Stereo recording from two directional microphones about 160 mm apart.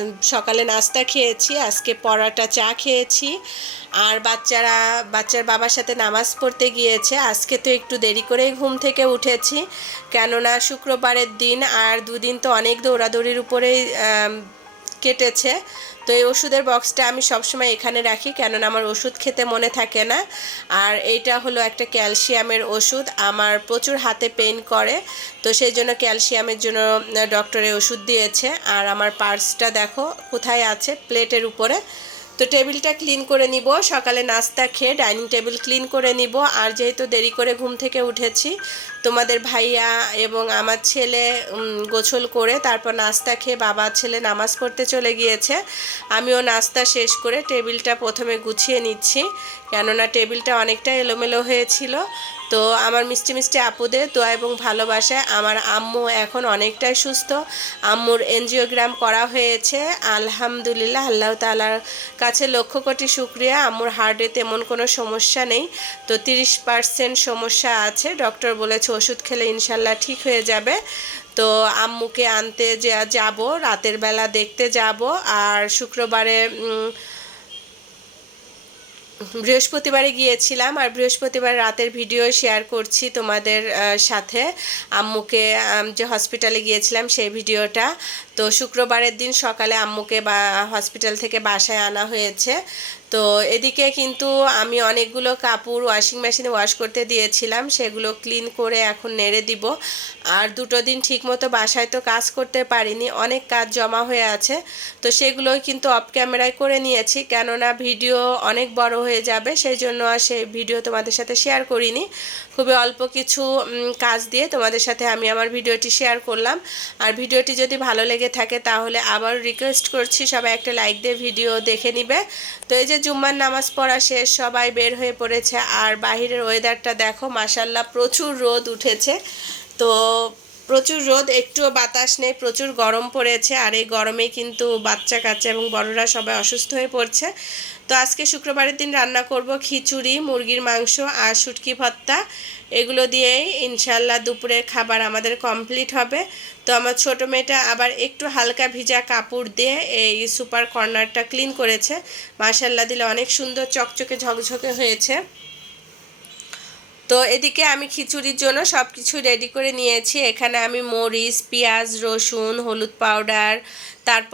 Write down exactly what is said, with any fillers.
সকালে নাস্তা খেয়েছি, আজকে পরোটা চা খেয়েছি। আর বাচ্চারা বাচ্চার বাবার সাথে নামাজ পড়তে গিয়েছে। আজকে তো একটু দেরি করে ঘুম থেকে উঠেছি, কেননা শুক্রবারের দিন আর দুদিন তো অনেক দৌড়াদৌড়ির উপরেই কেটেছে। তো এই ওষুধের বক্সটা আমি সবসময় এখানে রাখি, কেননা আমার ওষুধ খেতে মনে থাকে না। আর এইটা হলো একটা ক্যালসিয়ামের ওষুধ, আমার প্রচুর হাতে পেইন করে, তো সেই জন্য ক্যালসিয়ামের জন্য ডক্টরে ওষুধ দিয়েছে। আর আমার পার্সটা দেখো কোথায় আছে, প্লেটের উপরে। তো টেবিলটা ক্লিন করে নিব, সকালে নাস্তা খেয়ে ডাইনিং টেবিল ক্লিন করে নিব। আর যেহেতু দেরি করে ঘুম থেকে উঠেছি, তোমাদের ভাইয়া এবং আমার ছেলে গোসল করে তারপর নাস্তা খেয়ে বাবা ছেলে নামাজ পড়তে চলে গিয়েছে। আমিও নাস্তা শেষ করে টেবিলটা প্রথমে গুছিয়ে নিচ্ছি, কেননা টেবিলটা অনেকটা এলোমেলো হয়েছিল। তো আমার মিষ্টি মিষ্টি আপুদের দোয়া এবং ভালোবাসায় আমার আম্মু এখন অনেকটাই সুস্থ। আম্মুর এনজিওগ্রাম করা হয়েছে, আলহামদুলিল্লাহ, আল্লাহ তাআলার কাছে লক্ষ কোটি শুকরিয়া। আম্মুর হার্টে তেমন কোনো সমস্যা নেই, তো তিরিশ পার্সেন্ট সমস্যা আছে। ডক্টর বলেছে ওষুধ খেলে ইনশাল্লাহ ঠিক হয়ে যাবে। তো আম্মুকে আনতে যাব, রাতের বেলা দেখতে যাব। আর শুক্রবারে বৃহস্পতিবারে গিয়েছিলাম, আর বৃহস্পতিবার রাতের ভিডিও শেয়ার করছি তোমাদের সাথে, আম্মুকে যে হসপিটালে গিয়েছিলাম সেই ভিডিওটা। তো শুক্রবারের দিন সকালে আম্মুকে বা হসপিটাল থেকে বাসায় আনা হয়েছে। তো এদিকে কিন্তু আমি অনেকগুলো কাপড় ওয়াশিং মেশিনে ওয়াশ করতে দিয়েছিলাম, সেগুলো ক্লিন করে এখন নেড়ে দিব। আর দুটো দিন ঠিকমতো বাসায় তো কাজ করতে পারিনি, অনেক কাজ জমা হয়ে আছে, তো সেগুলোই কিন্তু অফ ক্যামেরায় করে নিয়েছি, কেননা ভিডিও অনেক বড় হয়ে যাবে, সেই জন্য আর সেই ভিডিও তোমাদের সাথে শেয়ার করিনি। খুবই অল্প কিছু কাজ দিয়ে তোমাদের সাথে আমি আমার ভিডিওটি শেয়ার করলাম। আর ভিডিওটি যদি ভালো লেগে থাকে তাহলে আবার রিকোয়েস্ট করছি সবাই একটা লাইক দিয়ে ভিডিও দেখে নিবে। তো এই যে জুম্মার নামাজ পড়া শেষ, সবাই বের হয়ে পড়েছে। আর বাহিরের ওয়েদারটা দেখো, মাশাল্লাহ প্রচুর রোদ উঠেছে। তো প্রচুর রোদ, একটুও বাতাস নেই, প্রচুর গরম পড়েছে। আর এই গরমে কিন্তু বাচ্চা কাচ্চা এবং বড়রা সবাই অসুস্থ হয়ে পড়ছে। তো আজকে শুক্রবারের দিন রান্না করব খিচুড়ি, মুরগির মাংস আর শুটকি ভর্তা। এগুলো দিয়েই ইনশাল্লাহ দুপুরের খাবার আমাদের কমপ্লিট হবে। তো আমার ছোটো মেয়েটা আবার একটু হালকা ভিজা কাপড় দিয়ে এই সুপার কর্নারটা ক্লিন করেছে, মাশাল্লাহ দিলে অনেক সুন্দর চকচকে ঝকঝকে হয়েছে। তো এদিকে আমি খিচুড়ির জন্য সব কিছু রেডি করে নিয়েছি। এখানে আমি মরিচ, পেঁয়াজ, রসুন, হলুদ পাউডার, তারপর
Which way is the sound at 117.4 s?
15° right (ahead or behind).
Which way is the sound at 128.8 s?
25° right (ahead or behind).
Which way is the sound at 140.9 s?
10° right (ahead or behind).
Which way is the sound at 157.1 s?
10° right (ahead or behind).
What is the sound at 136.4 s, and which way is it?
A woman's voice, 5° right (ahead or behind).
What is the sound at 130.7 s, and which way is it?
A woman's voice, 30° right (ahead or behind).